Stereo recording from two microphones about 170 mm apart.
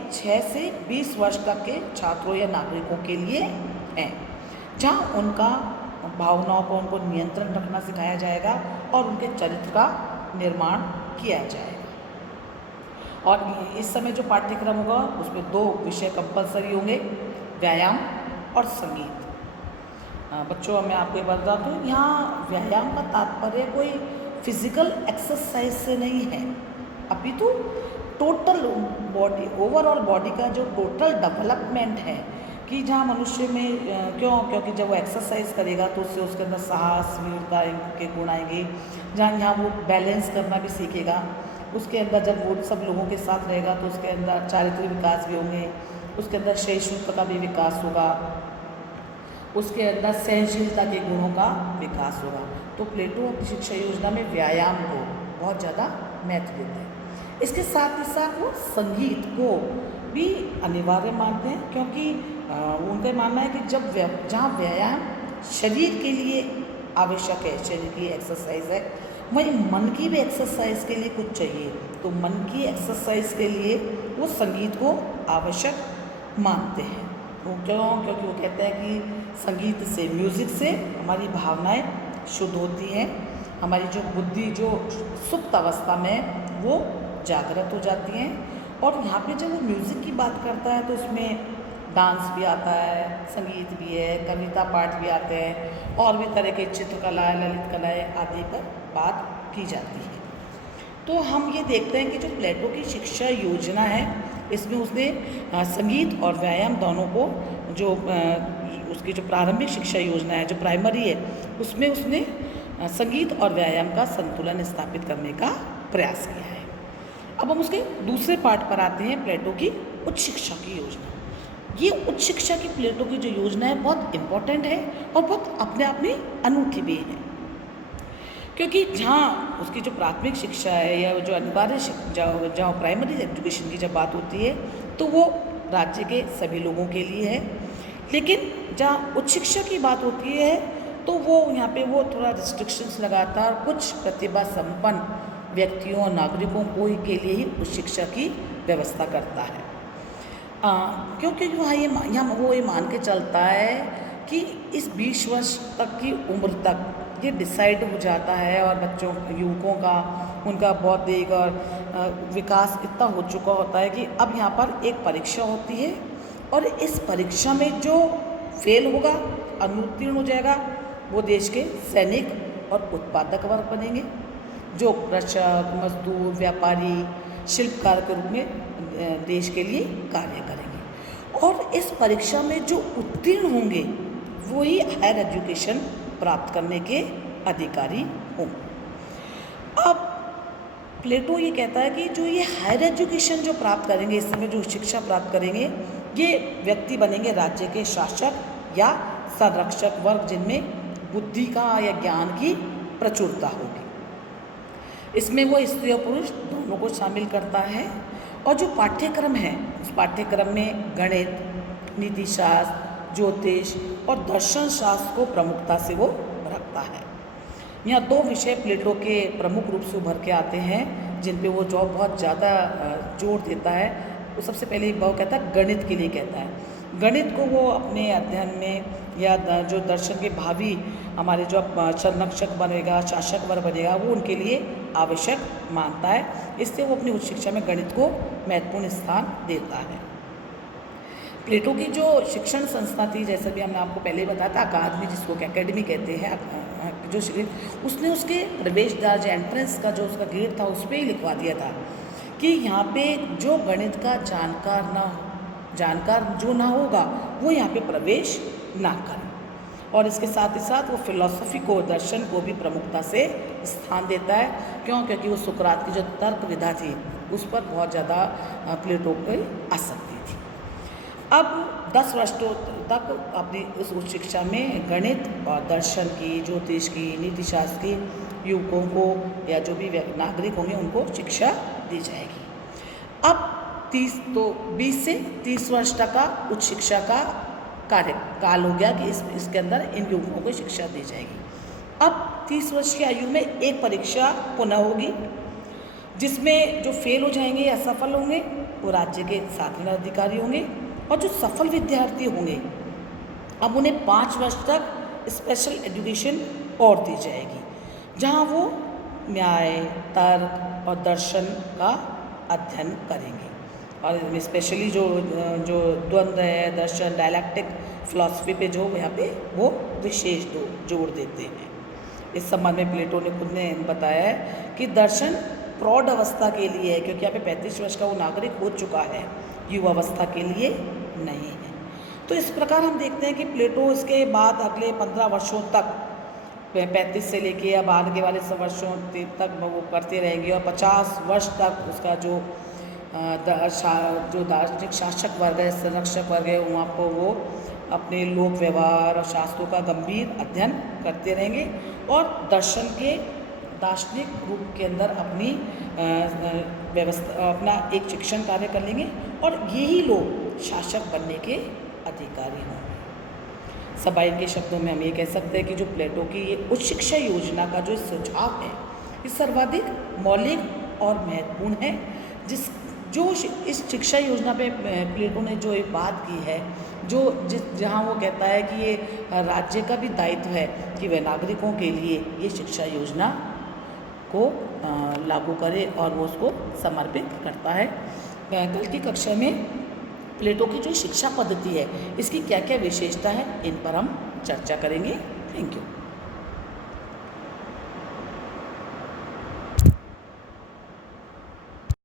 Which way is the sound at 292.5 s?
50° right (ahead or behind).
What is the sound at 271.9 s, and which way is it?
A woman's voice, 50° right (ahead or behind).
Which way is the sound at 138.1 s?
50° right (ahead or behind).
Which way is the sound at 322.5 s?
50° right (ahead or behind).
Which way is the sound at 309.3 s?
50° right (ahead or behind).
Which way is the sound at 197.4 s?
60° right (ahead or behind).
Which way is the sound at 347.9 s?
55° right (ahead or behind).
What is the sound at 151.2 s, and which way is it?
A woman's voice, 50° right (ahead or behind).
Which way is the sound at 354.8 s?
55° right (ahead or behind).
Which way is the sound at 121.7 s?
40° right (ahead or behind).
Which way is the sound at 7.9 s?
55° right (ahead or behind).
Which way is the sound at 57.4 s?
55° right (ahead or behind).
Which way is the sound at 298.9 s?
50° right (ahead or behind).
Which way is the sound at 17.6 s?
60° right (ahead or behind).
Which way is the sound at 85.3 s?
60° right (ahead or behind).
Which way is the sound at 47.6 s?
60° right (ahead or behind).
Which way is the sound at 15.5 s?
60° right (ahead or behind).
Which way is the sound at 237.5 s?
50° right (ahead or behind).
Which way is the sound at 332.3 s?
50° right (ahead or behind).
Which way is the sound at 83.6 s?
60° right (ahead or behind).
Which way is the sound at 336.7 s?
55° right (ahead or behind).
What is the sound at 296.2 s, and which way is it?
A woman's voice, 50° right (ahead or behind).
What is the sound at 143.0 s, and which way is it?
A woman's voice, 50° right (ahead or behind).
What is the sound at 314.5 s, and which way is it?
Speech, 50° right (ahead or behind).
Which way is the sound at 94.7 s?
55° right (ahead or behind).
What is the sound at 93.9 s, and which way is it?
A woman's voice, 60° right (ahead or behind).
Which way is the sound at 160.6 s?
50° right (ahead or behind).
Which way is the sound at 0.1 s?
55° right (ahead or behind).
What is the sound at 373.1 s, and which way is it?
A woman's voice, 50° right (ahead or behind).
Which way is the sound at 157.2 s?
50° right (ahead or behind).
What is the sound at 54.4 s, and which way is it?
A woman's voice, 60° right (ahead or behind).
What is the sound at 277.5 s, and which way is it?
A woman's voice, 50° right (ahead or behind).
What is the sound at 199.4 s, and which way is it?
A woman's voice, 45° right (ahead or behind).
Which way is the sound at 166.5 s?
50° right (ahead or behind).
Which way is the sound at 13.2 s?
55° right (ahead or behind).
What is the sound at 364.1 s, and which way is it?
A woman's voice, 55° right (ahead or behind).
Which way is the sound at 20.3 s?
55° right (ahead or behind).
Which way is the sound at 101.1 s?
55° right (ahead or behind).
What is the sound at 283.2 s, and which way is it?
A woman's voice, 45° right (ahead or behind).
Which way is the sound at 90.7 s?
55° right (ahead or behind).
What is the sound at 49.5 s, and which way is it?
A woman's voice, 55° right (ahead or behind).